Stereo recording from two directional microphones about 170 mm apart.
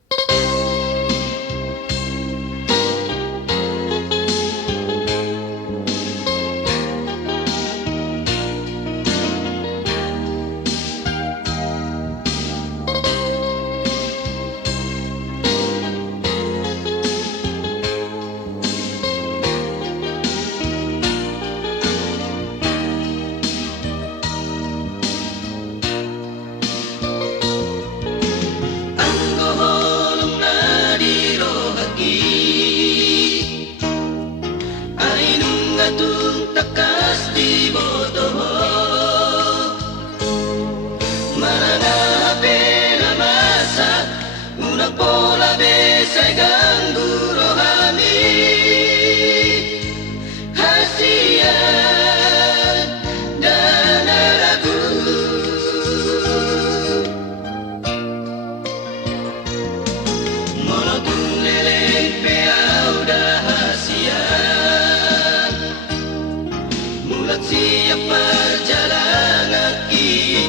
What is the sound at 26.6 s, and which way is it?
Music, 15° left (ahead or behind).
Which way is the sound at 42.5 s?
15° left (ahead or behind).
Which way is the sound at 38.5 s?
15° left (ahead or behind).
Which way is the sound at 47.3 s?
15° left (ahead or behind).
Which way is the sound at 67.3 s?
15° left (ahead or behind).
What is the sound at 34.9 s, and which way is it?
Music, 15° left (ahead or behind).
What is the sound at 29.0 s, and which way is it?
Music, 15° left (ahead or behind).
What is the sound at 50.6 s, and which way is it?
Music, 15° left (ahead or behind).